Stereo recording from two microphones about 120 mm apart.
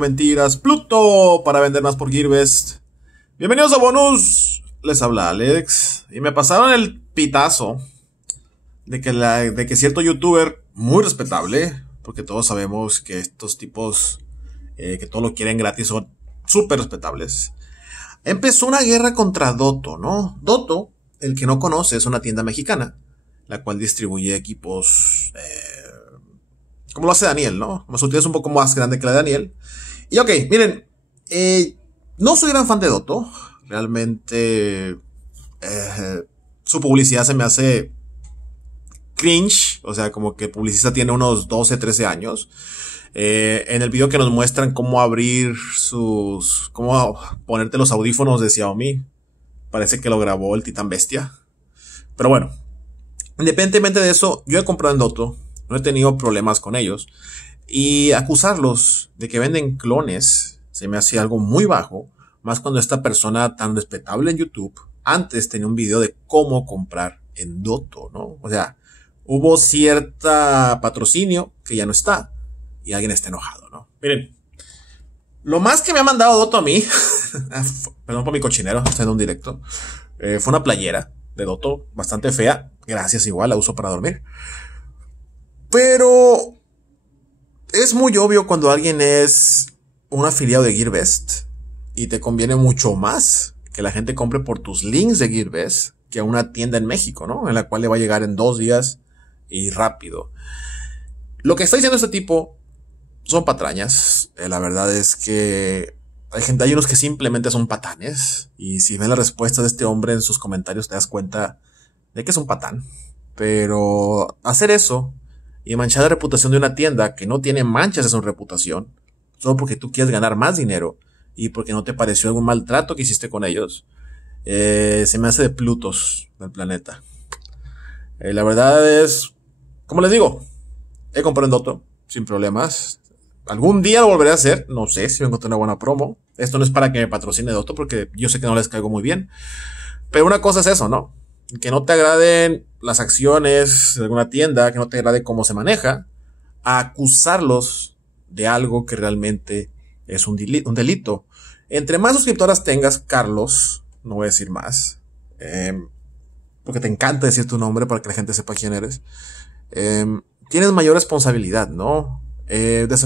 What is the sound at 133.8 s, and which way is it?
Speech, 5° right (ahead or behind).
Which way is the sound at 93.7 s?
15° right (ahead or behind).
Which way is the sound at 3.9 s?
20° right (ahead or behind).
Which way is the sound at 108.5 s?
20° right (ahead or behind).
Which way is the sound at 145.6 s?
10° right (ahead or behind).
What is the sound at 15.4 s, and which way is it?
Speech, 10° right (ahead or behind).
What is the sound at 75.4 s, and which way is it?
A woman's voice, 15° left (ahead or behind).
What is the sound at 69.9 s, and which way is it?
Speech, 20° right (ahead or behind).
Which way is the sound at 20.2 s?
30° right (ahead or behind).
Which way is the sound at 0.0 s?
10° right (ahead or behind).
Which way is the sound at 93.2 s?
30° right (ahead or behind).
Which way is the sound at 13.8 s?
20° right (ahead or behind).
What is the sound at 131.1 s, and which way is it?
A man's voice, 30° right (ahead or behind).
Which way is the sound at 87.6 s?
30° right (ahead or behind).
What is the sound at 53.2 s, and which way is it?
Speech, 15° right (ahead or behind).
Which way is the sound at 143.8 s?
Centre (ahead or behind).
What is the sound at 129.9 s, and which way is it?
Speech, 15° right (ahead or behind).